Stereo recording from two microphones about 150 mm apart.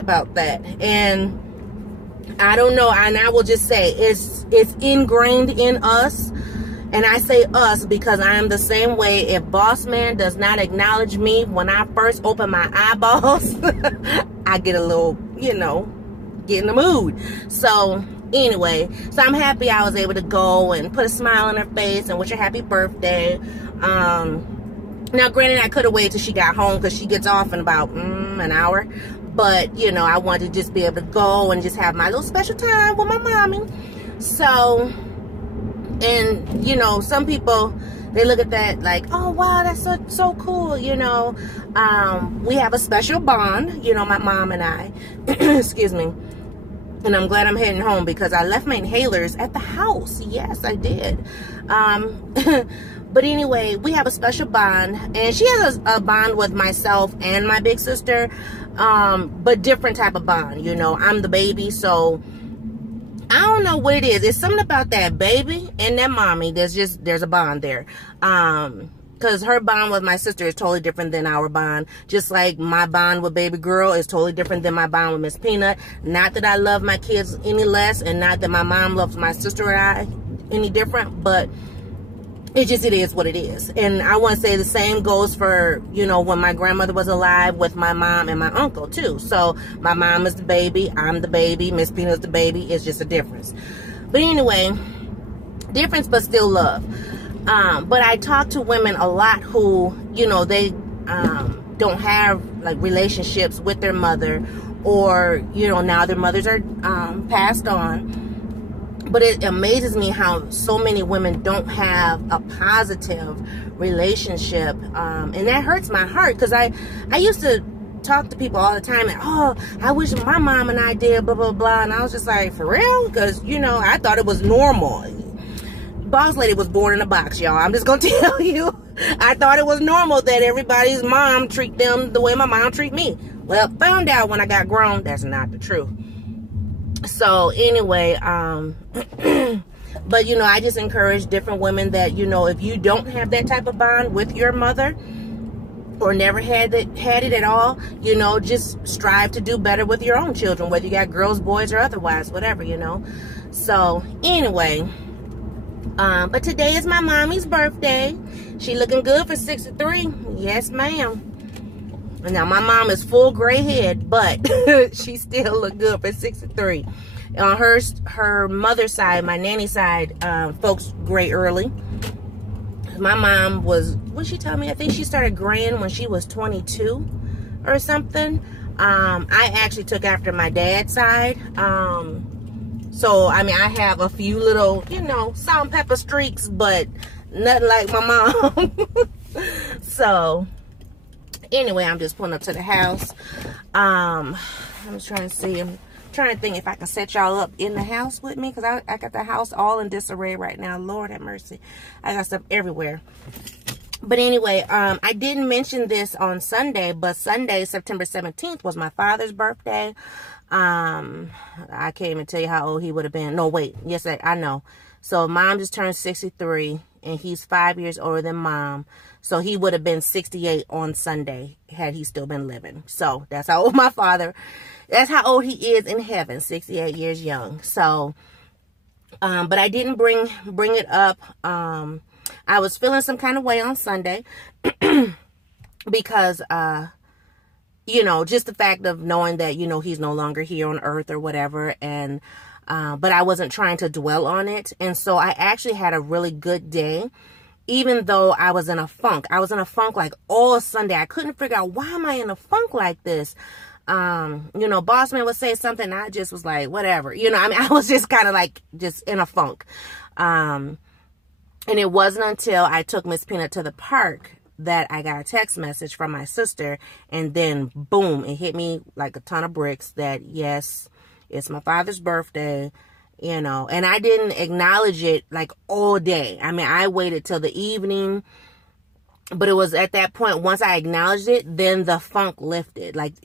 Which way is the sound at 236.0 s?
20° right (ahead or behind).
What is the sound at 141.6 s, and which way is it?
Speech, 25° right (ahead or behind).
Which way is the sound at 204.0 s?
20° right (ahead or behind).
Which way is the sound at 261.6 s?
20° right (ahead or behind).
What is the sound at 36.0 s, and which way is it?
Speech, 20° right (ahead or behind).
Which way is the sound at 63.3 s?
25° right (ahead or behind).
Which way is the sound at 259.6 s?
20° right (ahead or behind).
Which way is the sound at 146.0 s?
20° right (ahead or behind).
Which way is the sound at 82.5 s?
20° right (ahead or behind).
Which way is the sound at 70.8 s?
15° right (ahead or behind).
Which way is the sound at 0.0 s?
20° right (ahead or behind).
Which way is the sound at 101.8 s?
20° right (ahead or behind).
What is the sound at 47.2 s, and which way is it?
A woman's voice, 20° right (ahead or behind).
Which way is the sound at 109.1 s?
25° right (ahead or behind).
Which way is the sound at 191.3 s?
25° right (ahead or behind).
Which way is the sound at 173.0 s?
25° right (ahead or behind).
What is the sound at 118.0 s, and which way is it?
Speech, 20° right (ahead or behind).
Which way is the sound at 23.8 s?
20° right (ahead or behind).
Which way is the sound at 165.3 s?
20° right (ahead or behind).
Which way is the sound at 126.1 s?
20° right (ahead or behind).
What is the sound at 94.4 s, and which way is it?
A woman's voice, 20° right (ahead or behind).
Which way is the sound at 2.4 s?
20° right (ahead or behind).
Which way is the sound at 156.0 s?
20° right (ahead or behind).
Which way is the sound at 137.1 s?
25° right (ahead or behind).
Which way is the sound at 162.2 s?
20° right (ahead or behind).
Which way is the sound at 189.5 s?
25° right (ahead or behind).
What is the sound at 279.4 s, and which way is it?
Speech, 20° right (ahead or behind).